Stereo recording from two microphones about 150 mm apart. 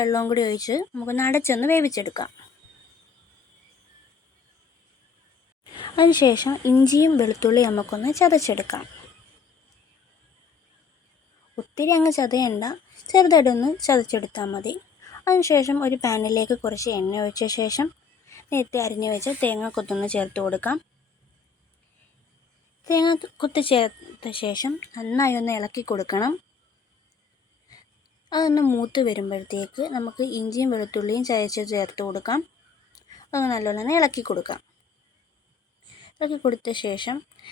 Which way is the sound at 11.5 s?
25° left (ahead or behind).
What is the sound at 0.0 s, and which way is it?
Speech, 25° left (ahead or behind).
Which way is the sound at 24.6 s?
20° left (ahead or behind).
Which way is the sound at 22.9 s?
30° left (ahead or behind).